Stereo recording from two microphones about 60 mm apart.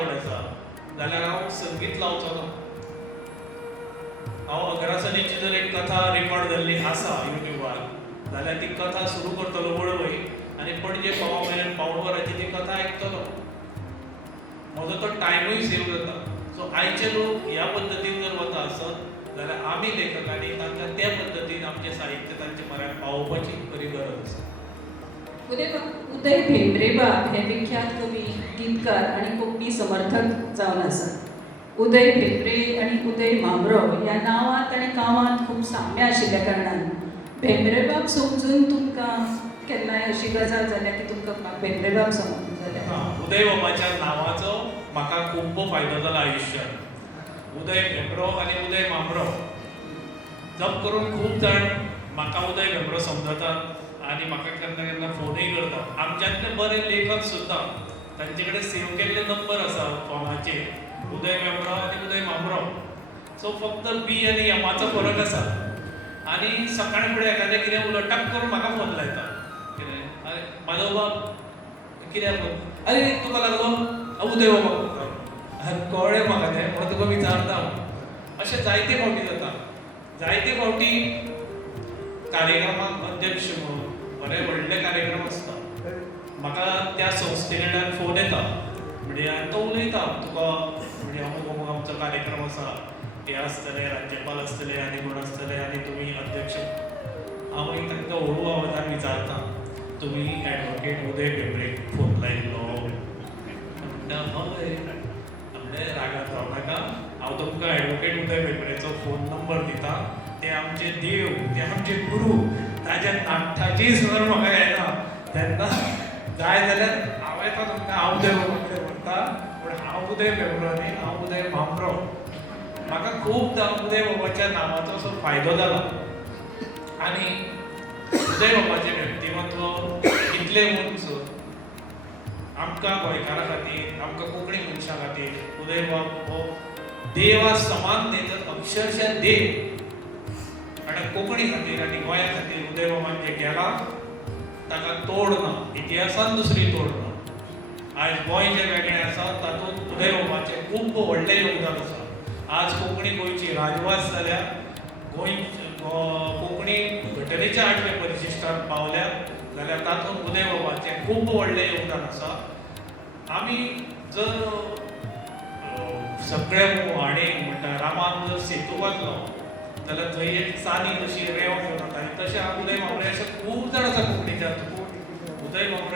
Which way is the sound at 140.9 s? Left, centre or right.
Right.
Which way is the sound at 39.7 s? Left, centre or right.
Right.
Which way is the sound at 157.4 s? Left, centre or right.
Right.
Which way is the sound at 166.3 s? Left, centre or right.
Right.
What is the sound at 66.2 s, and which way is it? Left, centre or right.
A man's voice, right.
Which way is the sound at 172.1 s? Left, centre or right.
Right.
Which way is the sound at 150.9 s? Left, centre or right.
Right.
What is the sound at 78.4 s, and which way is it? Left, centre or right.
A man's voice, right.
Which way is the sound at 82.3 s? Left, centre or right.
Right.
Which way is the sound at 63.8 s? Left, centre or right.
Right.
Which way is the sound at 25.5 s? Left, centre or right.
Right.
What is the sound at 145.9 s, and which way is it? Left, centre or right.
A man's voice, right.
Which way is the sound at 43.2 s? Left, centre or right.
Right.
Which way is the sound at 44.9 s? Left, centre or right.
Right.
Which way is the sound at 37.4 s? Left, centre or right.
Right.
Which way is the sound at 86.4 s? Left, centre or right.
Right.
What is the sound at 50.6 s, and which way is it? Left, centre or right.
A man's voice, right.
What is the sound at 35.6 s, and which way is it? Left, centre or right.
Speech, right.